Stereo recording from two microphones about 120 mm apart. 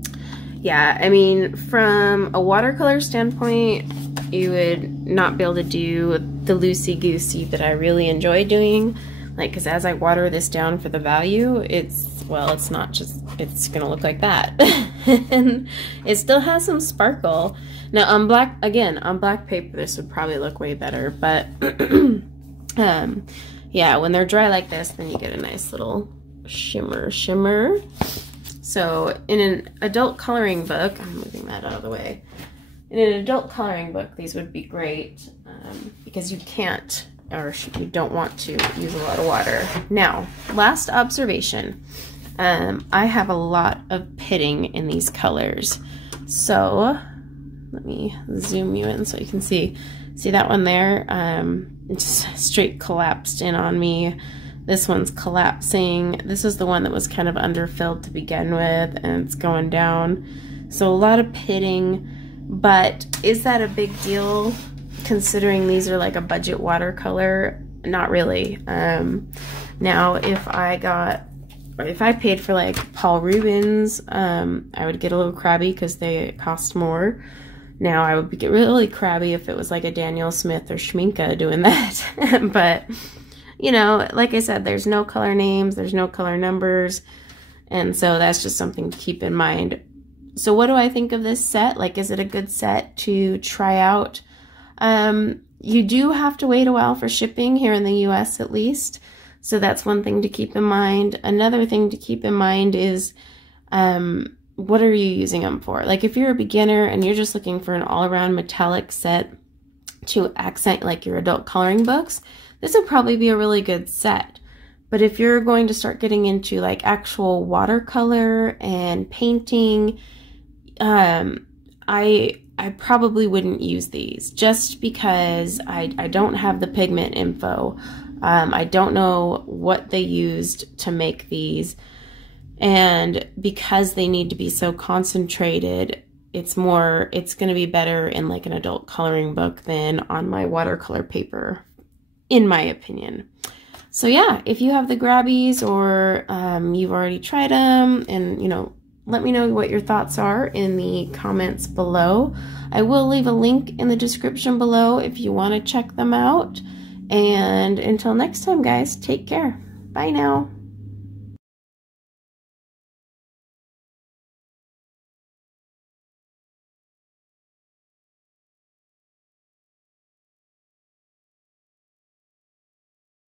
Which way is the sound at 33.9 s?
70° left (ahead or behind).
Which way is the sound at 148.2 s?
35° right (ahead or behind).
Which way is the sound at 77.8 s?
25° right (ahead or behind).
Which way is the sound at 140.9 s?
40° right (ahead or behind).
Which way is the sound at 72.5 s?
30° right (ahead or behind).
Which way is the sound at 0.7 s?
15° left (ahead or behind).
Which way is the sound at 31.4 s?
45° right (ahead or behind).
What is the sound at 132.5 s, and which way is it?
A woman's voice, 55° right (ahead or behind).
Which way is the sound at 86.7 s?
30° right (ahead or behind).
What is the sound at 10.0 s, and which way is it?
A woman's voice, 30° right (ahead or behind).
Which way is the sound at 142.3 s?
55° right (ahead or behind).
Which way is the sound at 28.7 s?
25° right (ahead or behind).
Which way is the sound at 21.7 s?
40° right (ahead or behind).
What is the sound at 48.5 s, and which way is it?
A woman's voice, 45° right (ahead or behind).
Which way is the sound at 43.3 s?
40° right (ahead or behind).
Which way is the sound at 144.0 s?
40° right (ahead or behind).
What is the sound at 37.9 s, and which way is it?
Speech, 30° right (ahead or behind).